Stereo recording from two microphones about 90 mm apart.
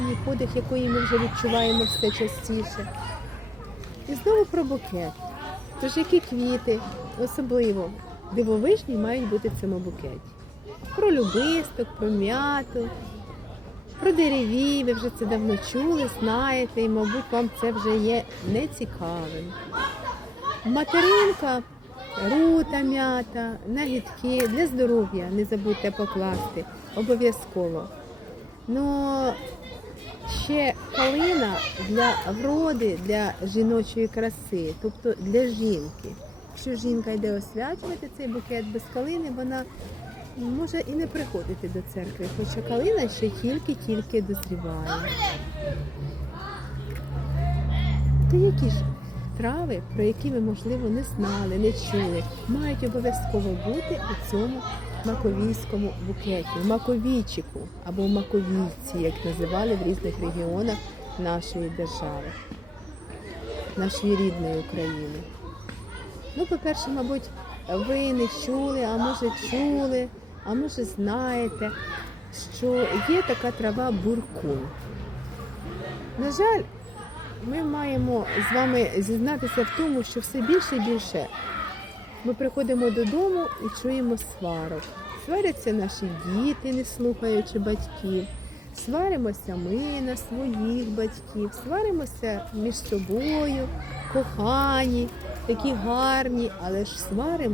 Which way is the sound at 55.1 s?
35° right (ahead or behind).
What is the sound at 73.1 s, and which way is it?
Speech, 45° right (ahead or behind).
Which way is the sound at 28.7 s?
50° right (ahead or behind).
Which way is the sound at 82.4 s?
45° right (ahead or behind).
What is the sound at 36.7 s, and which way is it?
Speech, 35° right (ahead or behind).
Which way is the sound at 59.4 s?
50° right (ahead or behind).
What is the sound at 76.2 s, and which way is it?
Speech, 35° right (ahead or behind).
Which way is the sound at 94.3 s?
45° right (ahead or behind).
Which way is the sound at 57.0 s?
55° right (ahead or behind).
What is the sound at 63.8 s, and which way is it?
Speech, 45° right (ahead or behind).